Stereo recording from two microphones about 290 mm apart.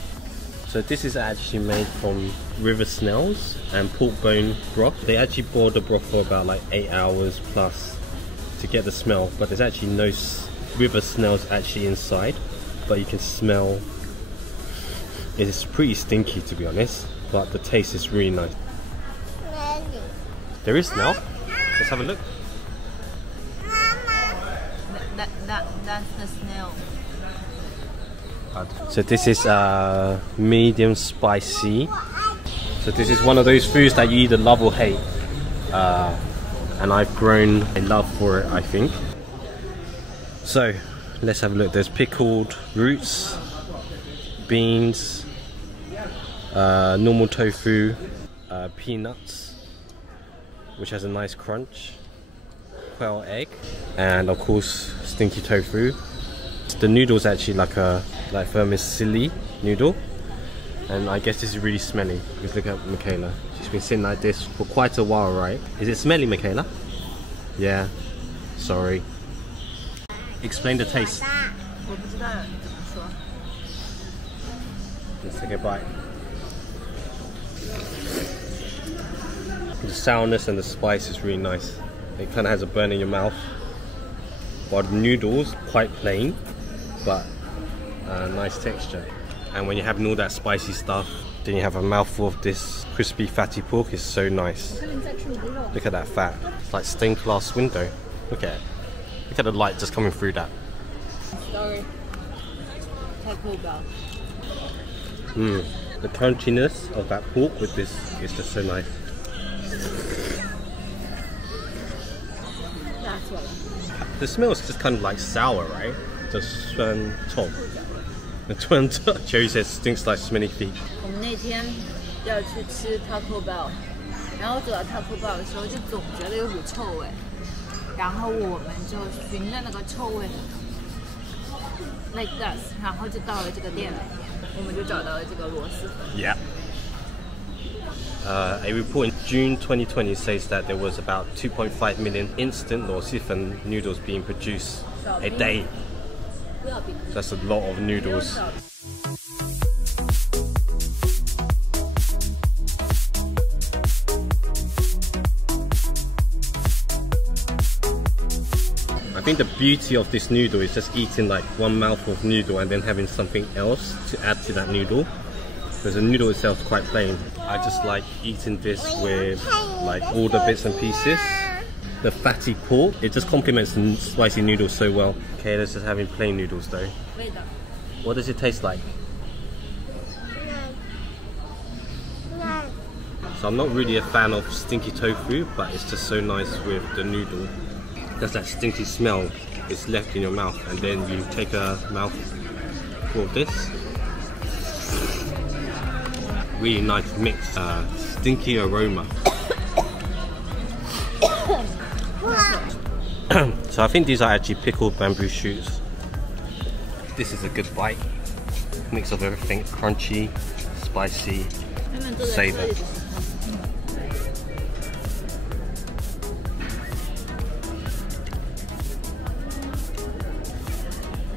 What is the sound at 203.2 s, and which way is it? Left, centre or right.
Speech, centre.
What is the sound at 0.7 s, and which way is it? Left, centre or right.
Speech, centre.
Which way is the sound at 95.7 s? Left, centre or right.
Centre.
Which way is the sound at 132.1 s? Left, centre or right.
Centre.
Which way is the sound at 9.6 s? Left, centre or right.
Centre.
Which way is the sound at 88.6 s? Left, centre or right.
Centre.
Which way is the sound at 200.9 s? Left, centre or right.
Centre.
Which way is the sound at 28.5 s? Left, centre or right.
Centre.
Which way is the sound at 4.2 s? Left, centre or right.
Centre.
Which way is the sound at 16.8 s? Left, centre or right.
Left.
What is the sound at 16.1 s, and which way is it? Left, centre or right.
Speech, centre.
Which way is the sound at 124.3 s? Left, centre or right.
Centre.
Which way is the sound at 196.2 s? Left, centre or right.
Centre.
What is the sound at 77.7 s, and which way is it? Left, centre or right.
Mechanisms, centre.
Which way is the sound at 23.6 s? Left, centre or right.
Centre.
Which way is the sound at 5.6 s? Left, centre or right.
Left.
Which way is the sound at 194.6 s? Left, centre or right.
Centre.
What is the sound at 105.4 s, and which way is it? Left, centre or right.
Speech, centre.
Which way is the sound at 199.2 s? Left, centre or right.
Centre.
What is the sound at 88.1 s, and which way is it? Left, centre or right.
A man's voice, centre.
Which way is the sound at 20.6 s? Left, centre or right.
Centre.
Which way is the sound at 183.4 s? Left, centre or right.
Centre.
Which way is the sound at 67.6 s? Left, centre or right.
Centre.